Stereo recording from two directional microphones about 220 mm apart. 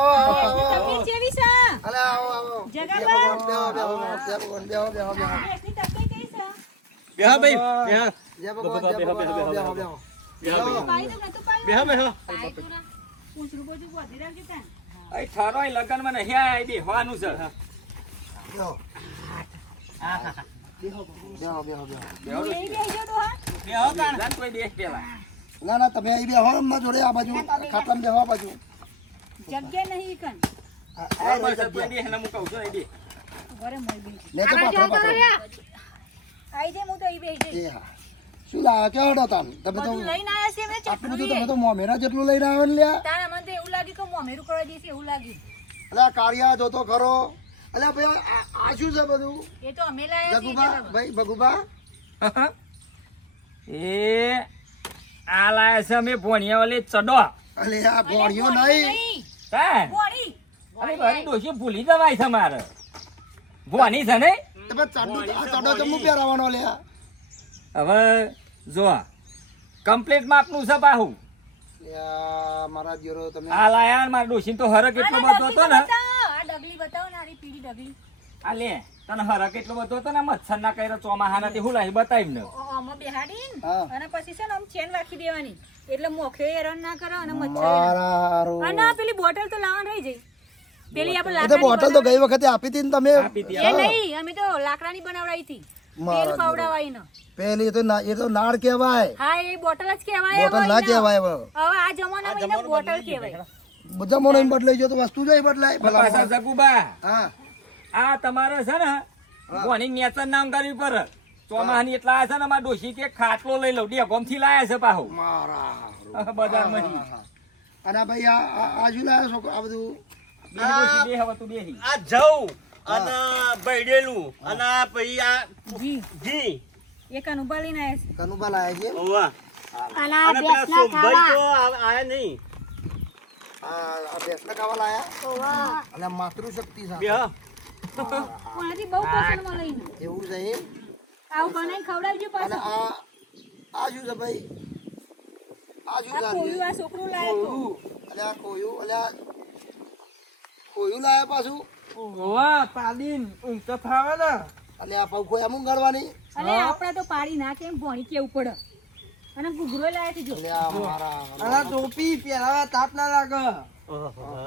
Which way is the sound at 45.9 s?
30° left (ahead or behind).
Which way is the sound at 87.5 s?
15° left (ahead or behind).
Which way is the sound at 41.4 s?
20° left (ahead or behind).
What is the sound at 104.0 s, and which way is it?
Speech, 20° left (ahead or behind).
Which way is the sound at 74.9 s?
10° left (ahead or behind).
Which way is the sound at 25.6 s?
25° left (ahead or behind).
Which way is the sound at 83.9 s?
Centre (ahead or behind).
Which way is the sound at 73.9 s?
Centre (ahead or behind).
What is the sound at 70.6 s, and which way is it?
Speech, centre (ahead or behind).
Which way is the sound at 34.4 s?
45° left (ahead or behind).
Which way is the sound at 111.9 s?
Centre (ahead or behind).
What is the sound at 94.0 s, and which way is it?
Speech, centre (ahead or behind).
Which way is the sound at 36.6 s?
10° left (ahead or behind).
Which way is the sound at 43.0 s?
5° left (ahead or behind).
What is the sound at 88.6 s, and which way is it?
Speech, 5° right (ahead or behind).